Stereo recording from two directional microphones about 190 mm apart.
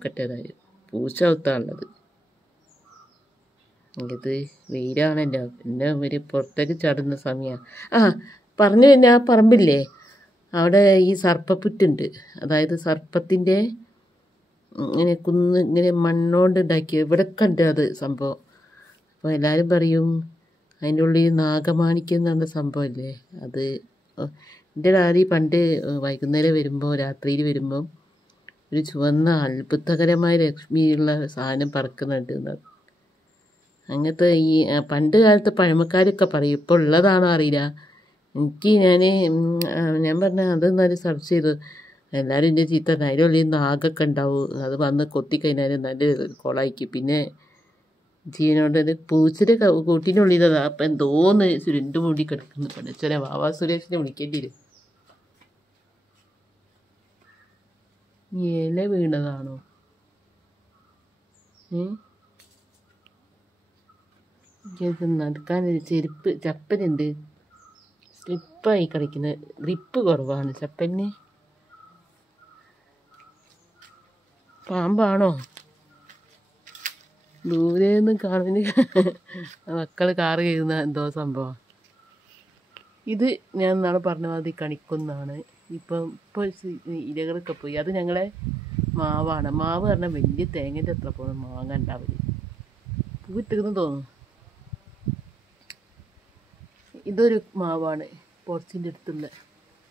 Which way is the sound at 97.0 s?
15° right (ahead or behind).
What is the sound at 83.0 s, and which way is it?
Speech, 15° right (ahead or behind).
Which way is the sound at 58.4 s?
10° left (ahead or behind).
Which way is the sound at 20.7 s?
20° left (ahead or behind).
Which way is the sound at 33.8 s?
20° left (ahead or behind).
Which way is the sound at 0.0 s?
10° left (ahead or behind).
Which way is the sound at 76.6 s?
40° right (ahead or behind).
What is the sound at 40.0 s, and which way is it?
Speech, 15° left (ahead or behind).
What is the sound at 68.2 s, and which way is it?
Speech, 5° right (ahead or behind).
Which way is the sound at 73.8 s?
45° right (ahead or behind).